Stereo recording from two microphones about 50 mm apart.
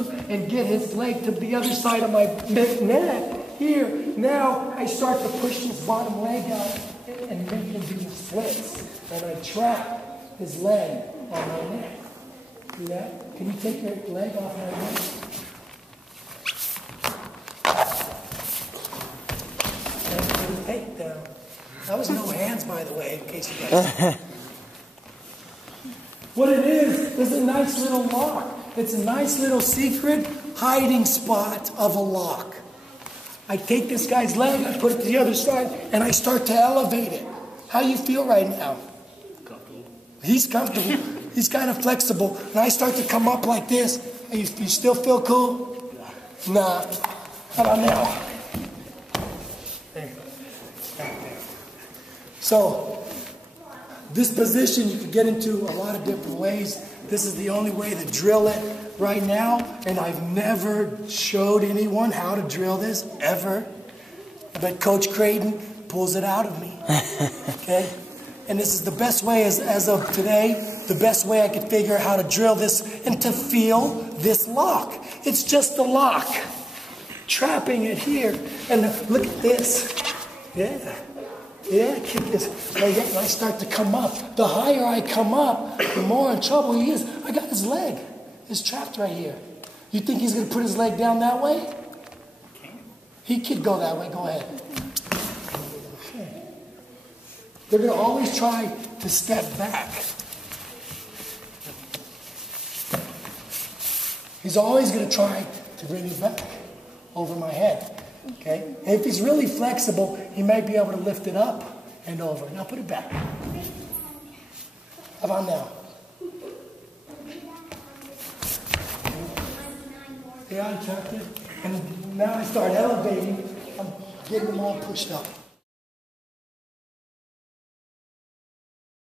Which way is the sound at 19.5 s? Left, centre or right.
Centre.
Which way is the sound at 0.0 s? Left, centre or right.
Centre.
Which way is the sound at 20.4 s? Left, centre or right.
Centre.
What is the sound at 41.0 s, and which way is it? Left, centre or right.
A man's voice, centre.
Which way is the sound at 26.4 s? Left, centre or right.
Centre.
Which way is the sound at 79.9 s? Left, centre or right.
Centre.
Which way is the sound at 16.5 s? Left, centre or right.
Centre.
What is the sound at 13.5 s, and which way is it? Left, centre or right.
A woman's voice, centre.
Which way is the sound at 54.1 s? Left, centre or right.
Centre.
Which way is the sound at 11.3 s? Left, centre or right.
Centre.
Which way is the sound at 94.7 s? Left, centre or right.
Centre.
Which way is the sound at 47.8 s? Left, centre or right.
Centre.